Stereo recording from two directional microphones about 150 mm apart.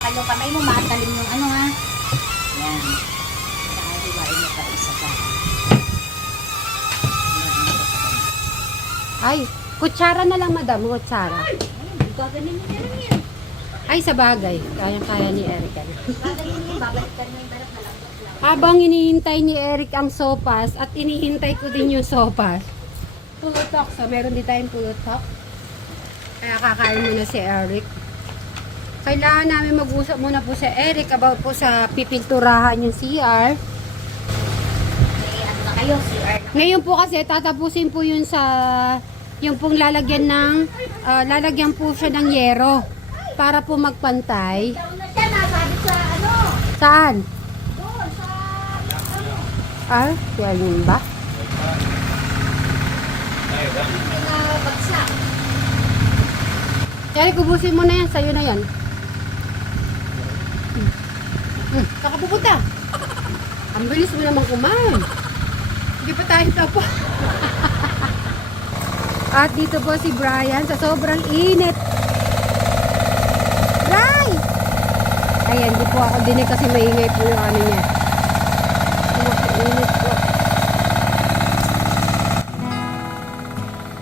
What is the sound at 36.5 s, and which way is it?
A woman's voice, 45° left (ahead or behind).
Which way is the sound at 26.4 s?
70° left (ahead or behind).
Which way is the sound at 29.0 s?
80° left.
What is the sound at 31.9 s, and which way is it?
A woman's voice, 30° left (ahead or behind).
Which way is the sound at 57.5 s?
5° left (ahead or behind).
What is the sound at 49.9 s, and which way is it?
Speech, 15° left (ahead or behind).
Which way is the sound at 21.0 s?
50° left (ahead or behind).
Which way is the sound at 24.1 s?
90° left.